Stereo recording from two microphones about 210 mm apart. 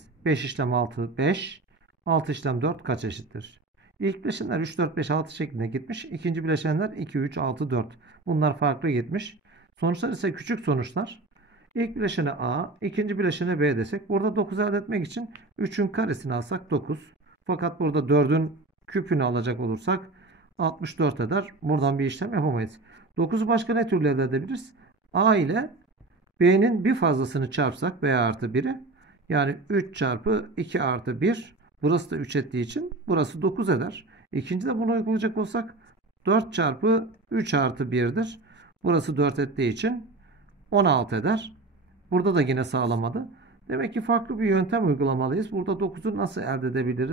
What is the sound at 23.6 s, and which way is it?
Speech, 55° right (ahead or behind).